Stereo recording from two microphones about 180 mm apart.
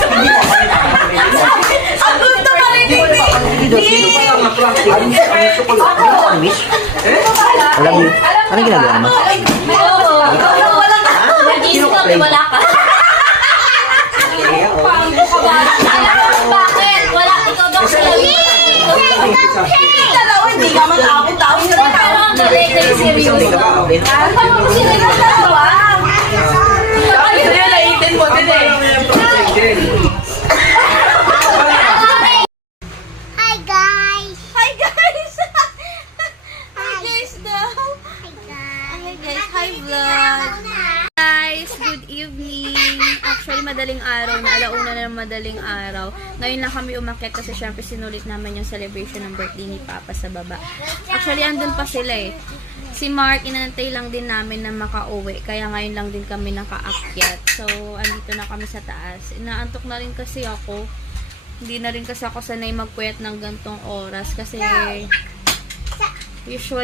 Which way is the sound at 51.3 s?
10° left (ahead or behind).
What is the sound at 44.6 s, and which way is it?
Speech, 10° left (ahead or behind).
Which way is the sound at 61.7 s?
5° left (ahead or behind).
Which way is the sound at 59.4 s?
5° left (ahead or behind).